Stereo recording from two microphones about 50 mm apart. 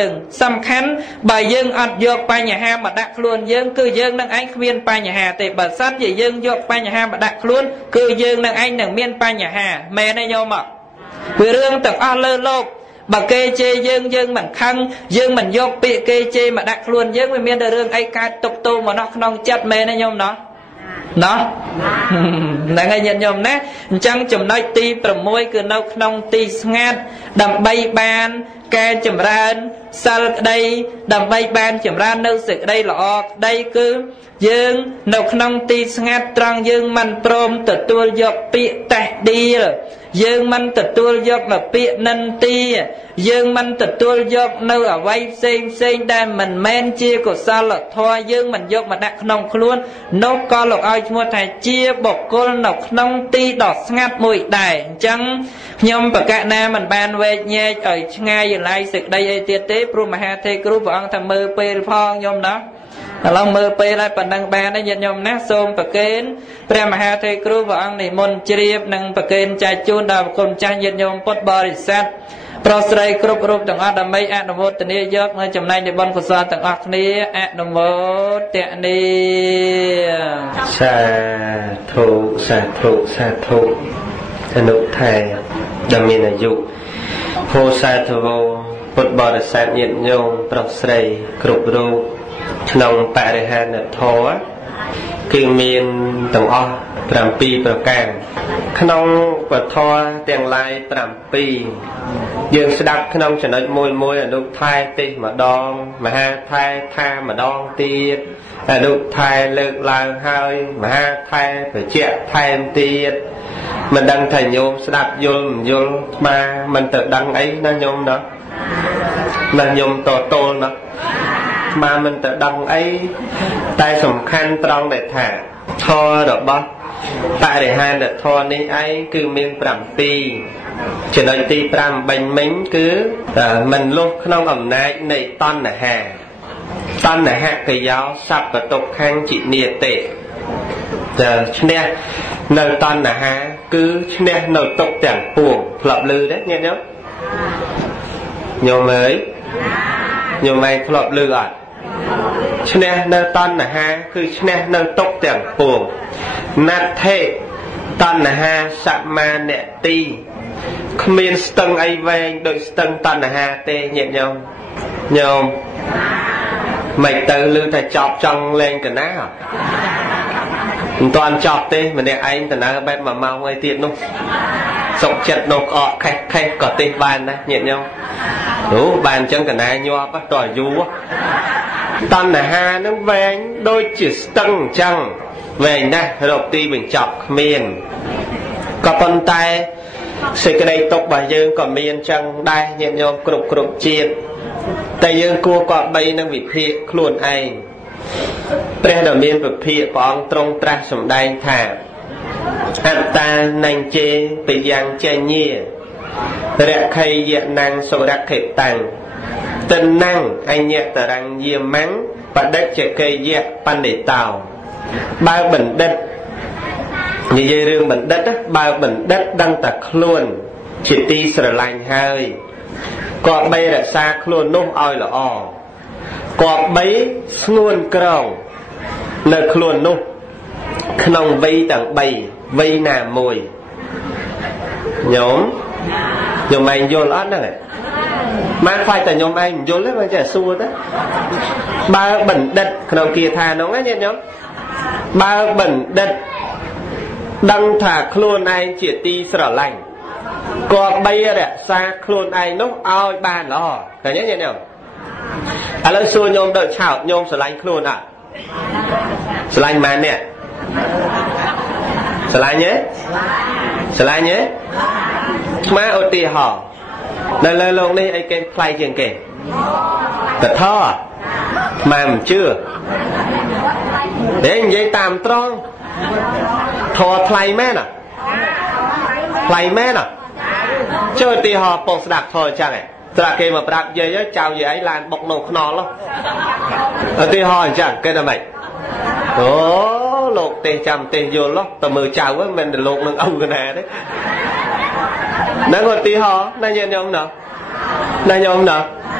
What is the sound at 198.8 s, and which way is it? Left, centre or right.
A man's voice, left.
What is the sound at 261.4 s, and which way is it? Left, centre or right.
Chatter, right.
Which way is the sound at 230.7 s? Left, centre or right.
Left.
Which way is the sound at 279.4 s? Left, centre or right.
Left.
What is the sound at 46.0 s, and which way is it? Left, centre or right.
A man's voice, centre.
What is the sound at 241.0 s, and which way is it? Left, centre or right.
Speech, right.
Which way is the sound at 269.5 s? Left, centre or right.
Right.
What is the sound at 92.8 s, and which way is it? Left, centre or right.
A man's voice, centre.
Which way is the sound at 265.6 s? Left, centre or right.
Left.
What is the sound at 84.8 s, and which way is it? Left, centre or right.
Speech, left.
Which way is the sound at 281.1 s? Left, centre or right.
Left.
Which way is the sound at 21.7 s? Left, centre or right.
Left.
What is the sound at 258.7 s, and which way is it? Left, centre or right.
Chatter, right.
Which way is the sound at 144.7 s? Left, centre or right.
Left.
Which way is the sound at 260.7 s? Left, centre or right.
Right.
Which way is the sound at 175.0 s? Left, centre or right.
Left.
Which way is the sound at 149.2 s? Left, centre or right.
Right.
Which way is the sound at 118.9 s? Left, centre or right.
Right.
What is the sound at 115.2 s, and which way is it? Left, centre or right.
A man's voice, left.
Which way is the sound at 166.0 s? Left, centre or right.
Right.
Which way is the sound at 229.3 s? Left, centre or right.
Left.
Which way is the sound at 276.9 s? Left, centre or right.
Left.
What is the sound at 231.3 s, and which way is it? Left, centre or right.
Speech, left.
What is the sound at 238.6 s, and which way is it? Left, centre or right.
Speech, left.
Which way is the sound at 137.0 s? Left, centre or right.
Left.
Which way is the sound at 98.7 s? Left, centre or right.
Left.